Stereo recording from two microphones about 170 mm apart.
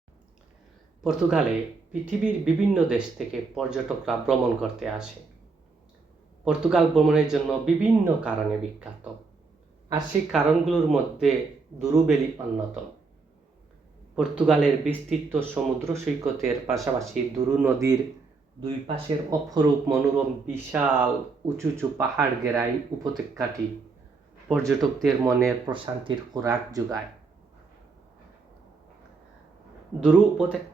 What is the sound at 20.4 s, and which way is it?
Speech, 10° right (ahead or behind).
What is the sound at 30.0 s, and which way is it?
Speech, 5° right (ahead or behind).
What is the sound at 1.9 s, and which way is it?
Speech, 5° right (ahead or behind).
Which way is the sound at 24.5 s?
20° right (ahead or behind).